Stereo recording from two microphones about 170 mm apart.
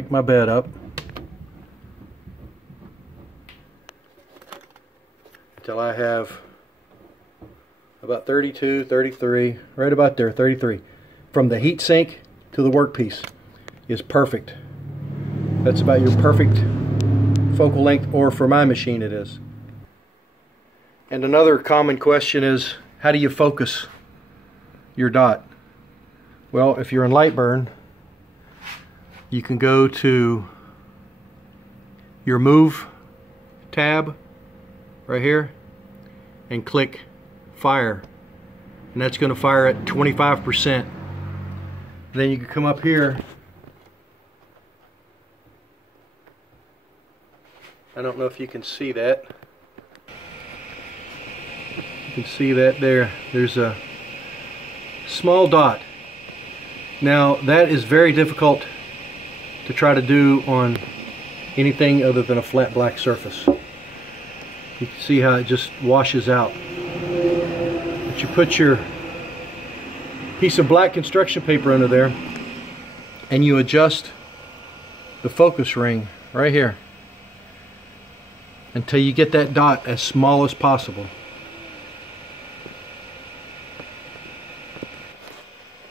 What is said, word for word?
Pick my bed up until I have about thirty-two, thirty-three, right about there, thirty-three. From the heat sink to the workpiece is perfect. That's about your perfect focal length, or for my machine it is. And another common question is, how do you focus your dot? Well, if you're in Lightburn, you can go to your Move tab right here and click Fire, and that's going to fire at twenty-five percent. Then you can come up here. I don't know if you can see that. You can see that there. There's a small dot. Now that is very difficult to try to do on anything other than a flat black surface. You can see how it just washes out. But you put your piece of black construction paper under there and you adjust the focus ring right here until you get that dot as small as possible.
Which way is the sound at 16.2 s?
15° left (ahead or behind).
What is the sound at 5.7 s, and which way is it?
Speech, 20° left (ahead or behind).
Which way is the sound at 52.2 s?
Centre (ahead or behind).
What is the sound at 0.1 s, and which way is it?
Speech, 15° left (ahead or behind).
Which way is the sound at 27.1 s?
25° left (ahead or behind).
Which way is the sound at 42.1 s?
Centre (ahead or behind).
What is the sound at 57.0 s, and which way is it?
Speech, centre (ahead or behind).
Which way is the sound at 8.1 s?
25° left (ahead or behind).